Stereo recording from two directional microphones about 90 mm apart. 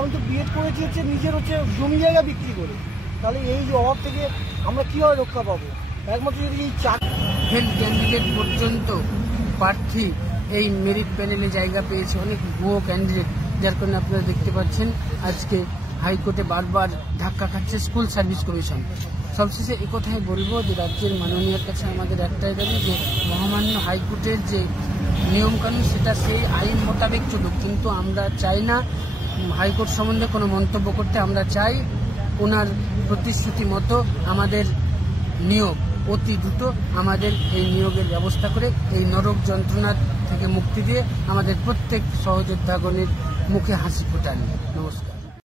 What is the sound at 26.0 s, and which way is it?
Speech, 40° right (ahead or behind).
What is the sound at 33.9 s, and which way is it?
Speech, 40° right (ahead or behind).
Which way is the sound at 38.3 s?
35° right (ahead or behind).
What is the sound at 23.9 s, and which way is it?
Speech, 40° right (ahead or behind).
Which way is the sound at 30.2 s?
40° right (ahead or behind).